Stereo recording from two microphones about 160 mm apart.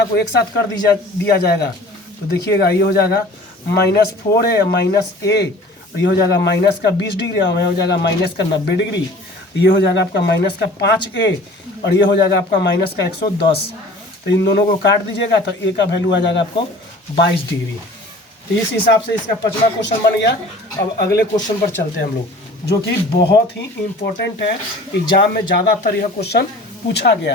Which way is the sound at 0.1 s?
90° left.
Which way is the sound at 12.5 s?
90° left.